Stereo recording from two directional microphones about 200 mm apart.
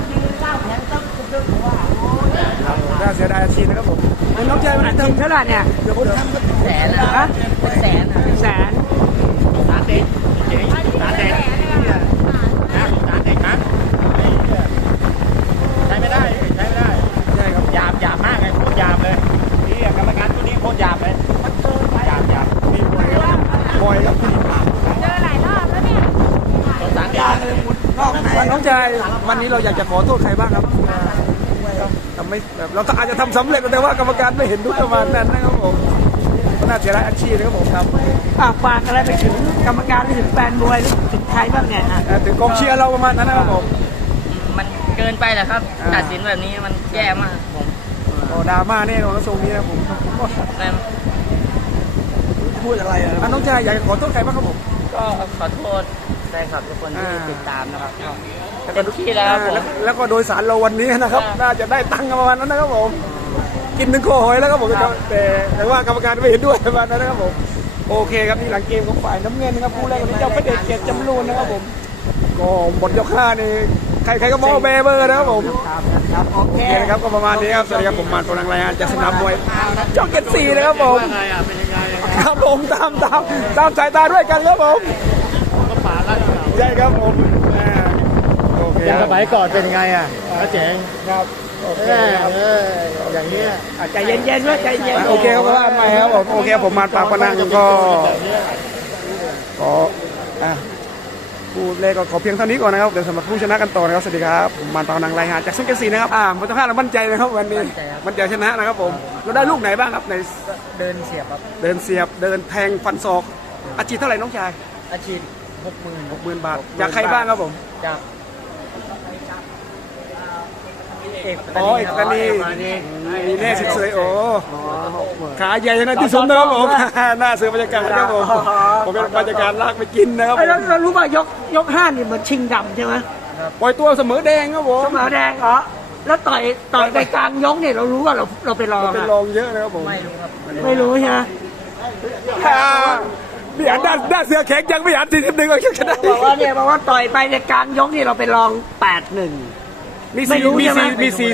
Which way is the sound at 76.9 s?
5° right (ahead or behind).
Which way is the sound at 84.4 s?
20° right (ahead or behind).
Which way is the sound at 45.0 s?
Centre (ahead or behind).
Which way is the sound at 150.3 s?
Centre (ahead or behind).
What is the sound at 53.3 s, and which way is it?
Speech, 15° right (ahead or behind).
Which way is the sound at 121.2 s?
10° right (ahead or behind).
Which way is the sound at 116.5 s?
5° right (ahead or behind).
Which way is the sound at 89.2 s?
20° right (ahead or behind).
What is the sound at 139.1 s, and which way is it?
Speech, 5° right (ahead or behind).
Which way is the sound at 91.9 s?
20° right (ahead or behind).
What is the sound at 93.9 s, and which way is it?
A man's voice, 10° right (ahead or behind).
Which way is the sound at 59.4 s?
10° right (ahead or behind).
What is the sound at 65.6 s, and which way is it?
Speech, 15° right (ahead or behind).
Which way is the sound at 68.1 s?
5° right (ahead or behind).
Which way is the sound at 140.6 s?
10° left (ahead or behind).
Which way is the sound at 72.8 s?
15° right (ahead or behind).